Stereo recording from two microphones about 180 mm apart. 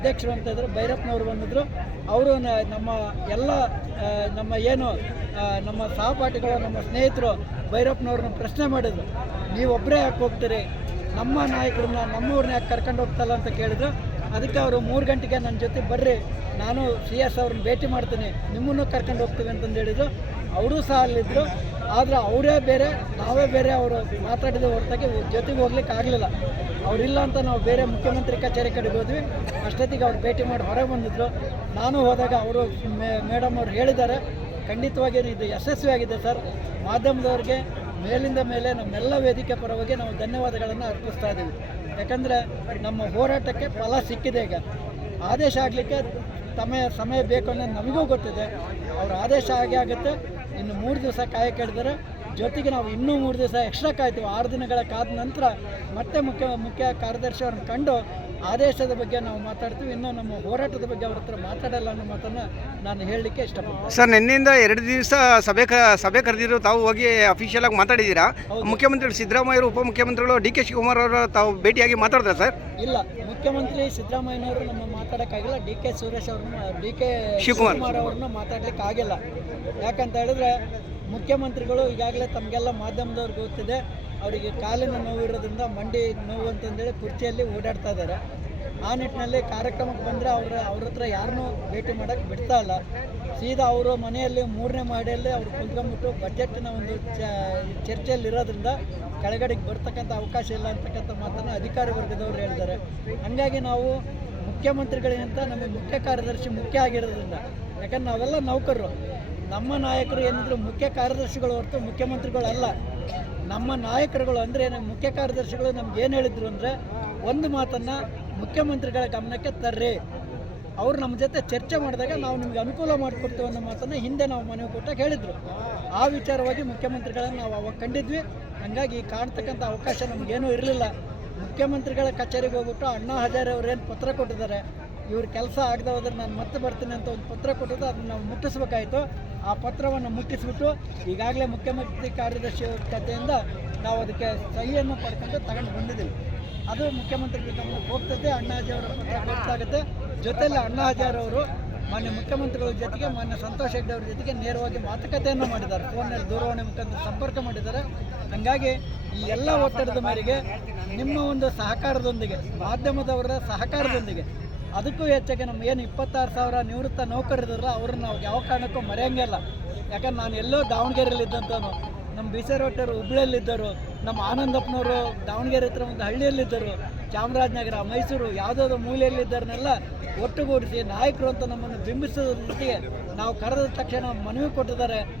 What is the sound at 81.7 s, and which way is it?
Speech, 20° right (ahead or behind).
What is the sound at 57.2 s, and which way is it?
Speech, 5° right (ahead or behind).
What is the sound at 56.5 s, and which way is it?
Speech, 25° right (ahead or behind).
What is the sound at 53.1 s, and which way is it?
Speech, centre (ahead or behind).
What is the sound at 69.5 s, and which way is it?
Speech, 5° left (ahead or behind).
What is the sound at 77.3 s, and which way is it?
Speech, centre (ahead or behind).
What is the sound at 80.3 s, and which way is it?
Speech, 5° right (ahead or behind).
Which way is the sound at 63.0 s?
10° right (ahead or behind).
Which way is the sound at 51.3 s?
5° right (ahead or behind).